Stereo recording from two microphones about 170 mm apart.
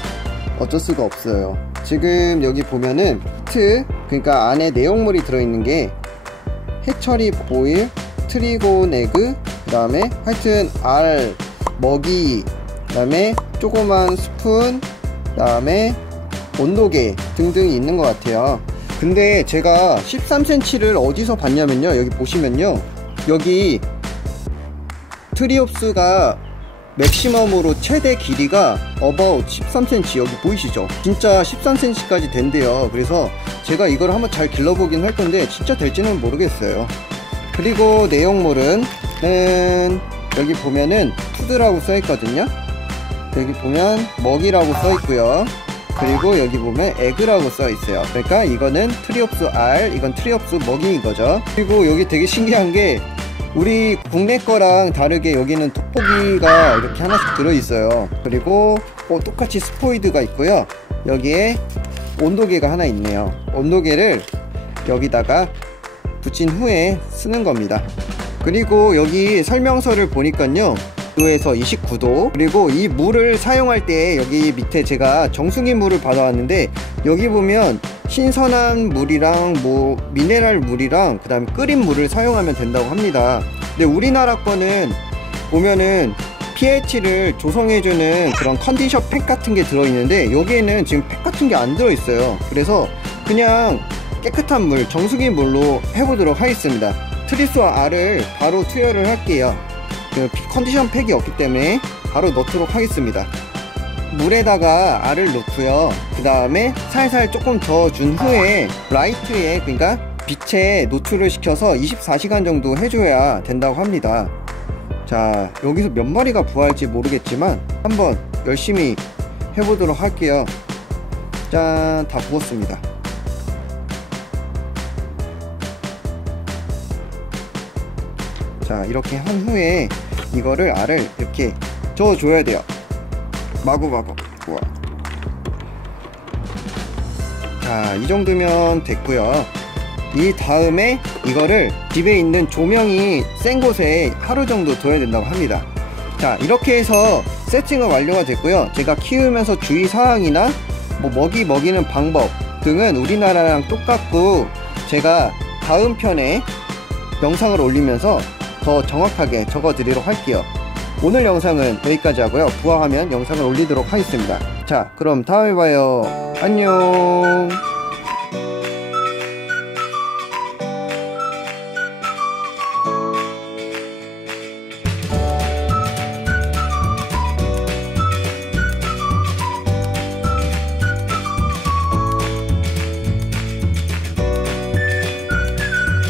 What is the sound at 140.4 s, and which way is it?
Speech, 45° left (ahead or behind).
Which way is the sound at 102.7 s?
40° left (ahead or behind).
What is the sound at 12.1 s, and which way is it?
Speech, 35° left (ahead or behind).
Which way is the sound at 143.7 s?
40° left (ahead or behind).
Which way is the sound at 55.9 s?
Centre (ahead or behind).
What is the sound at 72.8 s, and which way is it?
Speech, 40° left (ahead or behind).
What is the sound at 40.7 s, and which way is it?
Speech, 40° left (ahead or behind).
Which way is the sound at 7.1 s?
35° left (ahead or behind).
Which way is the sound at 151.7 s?
40° left (ahead or behind).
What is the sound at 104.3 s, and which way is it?
Speech, 40° left (ahead or behind).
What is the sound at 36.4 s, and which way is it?
Music, 40° left (ahead or behind).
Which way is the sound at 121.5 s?
45° left (ahead or behind).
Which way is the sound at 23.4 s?
35° left (ahead or behind).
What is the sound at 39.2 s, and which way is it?
Music, 45° left (ahead or behind).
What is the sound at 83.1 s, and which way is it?
Speech, 40° left (ahead or behind).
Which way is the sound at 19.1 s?
50° left (ahead or behind).